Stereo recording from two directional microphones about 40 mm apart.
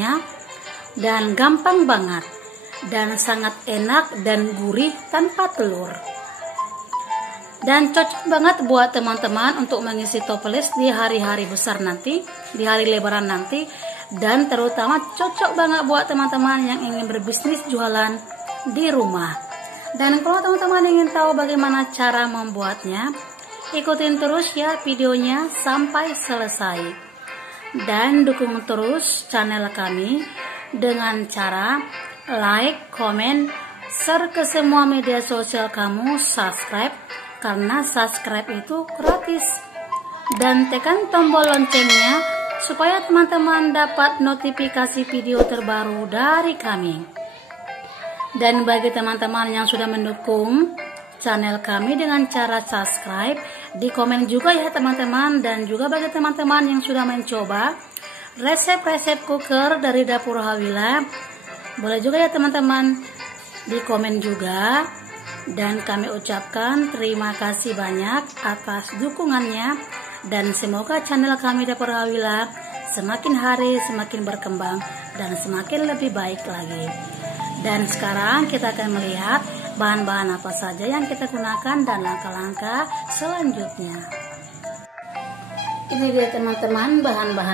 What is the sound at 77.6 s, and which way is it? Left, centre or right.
A woman's voice, right.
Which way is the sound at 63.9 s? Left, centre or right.
Right.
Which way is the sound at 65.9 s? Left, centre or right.
Right.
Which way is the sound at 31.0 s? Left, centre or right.
Right.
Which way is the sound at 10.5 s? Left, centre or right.
Right.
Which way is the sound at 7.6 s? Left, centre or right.
Right.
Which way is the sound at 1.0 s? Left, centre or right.
Right.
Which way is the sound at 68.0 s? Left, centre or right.
Right.